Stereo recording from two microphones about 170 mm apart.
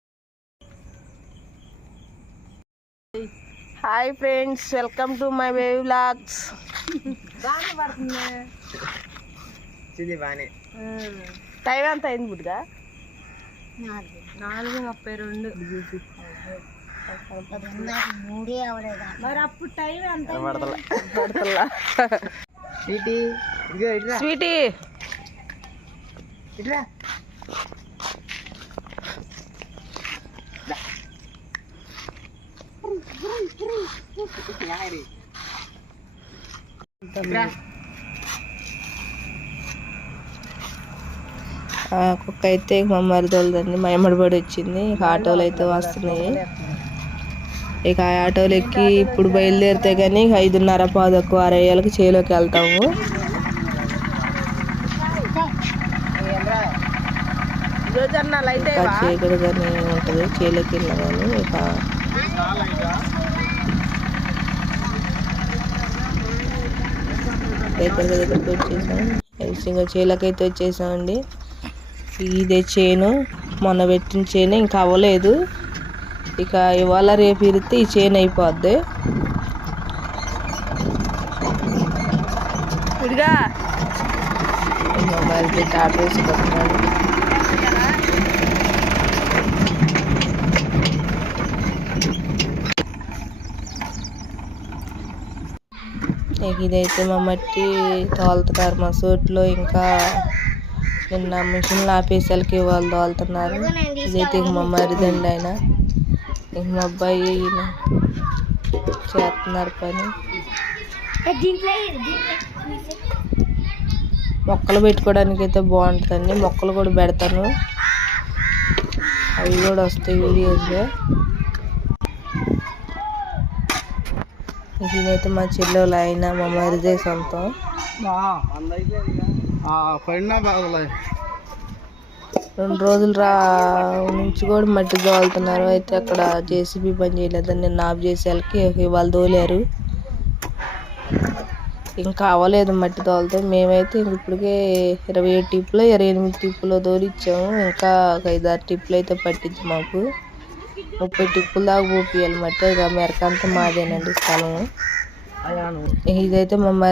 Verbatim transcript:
Hi friends, welcome to my baby vlogs. Time ఎంత అయింది బుడ్గా? నాలుగు ముప్పై రెండు. మరి అప్పుడు టైం ఎంత? స్వీటీ ఇట్లా కుక్క అయితే మా మరిదోళ్ళదండి, మా ఎమ్మడిపడి వచ్చింది. ఇక ఆటోలు అయితే వస్తున్నాయి. ఇక ఆ ఆటోలు ఎక్కి ఇప్పుడు బయలుదేరితే కానీ ఐదున్నర పాదకు అరయ్యాలకు చేలోకి వెళ్తాము. చీకటి కానీ ఉంటుంది చేలోకి వెళ్ళినా కానీ. ఇక దగ్గర దగ్గరికి వచ్చేసాం. ఇంకా చేలకైతే వచ్చేసామండి. ఇదే చేను, మొన్న పెట్టిన చేను ఇంకా అవ్వలేదు. ఇక ఇవాళ రేపు ఇరితే ఈ చేను అయిపోద్ది. ఇదిగా మరి టాట వేసుకుంటున్నాడు. ఇదైతే మా మట్టి తోలుతున్నారు మా సోట్లో. ఇంకా నిన్న మిషన్లు ఆపేసరికి వాళ్ళు తోలుతున్నారు. ఇదైతే ఇంక మా మరిదండి, ఆయన ఇంక మా అబ్బాయి చేస్తున్నారు పని. మొక్కలు పెట్టుకోవడానికి అయితే బాగుంటుందండి. మొక్కలు కూడా పెడతాను, అవి కూడా వస్తాయి వీడియోస్లో. ఇదైతే మా చెల్లెలు ఆయన మా మరిదే సొంతం. రెండు రోజులు రా నుంచి కూడా మట్టి తోలుతున్నారు. అయితే అక్కడ జేసీబీ పని చేయలేదని నేను ఆఫ్ చేసేళ్ళకి ఇవాళ తోలారు. ఇంకా అవ్వలేదు మట్టి తోలితే. మేమైతే ఇప్పటికే ఇరవై ఏడు టిప్పులో ఇరవై ఎనిమిది టిప్పులో తోలిచ్చాము. ఇంకా ఒక ఐదారు టిప్పులు అయితే పట్టించి మాకు ముప్పై టిప్పుల దాకా పోపియాలి మట్టి. ఇక మెరకంతా మాదేనండి స్థలము. ఇదైతే మా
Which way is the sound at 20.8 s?
20° right (ahead or behind).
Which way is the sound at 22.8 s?
25° left (ahead or behind).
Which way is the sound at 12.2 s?
10° left (ahead or behind).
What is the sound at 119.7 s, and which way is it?
Speech, centre (ahead or behind).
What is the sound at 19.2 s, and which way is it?
Speech, 45° left (ahead or behind).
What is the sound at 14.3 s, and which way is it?
Speech, centre (ahead or behind).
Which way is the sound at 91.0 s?
45° left (ahead or behind).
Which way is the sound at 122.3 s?
Centre (ahead or behind).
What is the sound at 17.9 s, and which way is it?
Speech, 10° right (ahead or behind).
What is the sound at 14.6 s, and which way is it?
Speech, 25° right (ahead or behind).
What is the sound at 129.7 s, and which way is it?
Speech, 55° left (ahead or behind).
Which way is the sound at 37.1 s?
90° left.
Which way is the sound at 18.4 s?
5° left (ahead or behind).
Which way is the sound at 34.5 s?
35° left (ahead or behind).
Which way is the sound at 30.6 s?
10° right (ahead or behind).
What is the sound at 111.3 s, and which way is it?
A child's voice, 55° left (ahead or behind).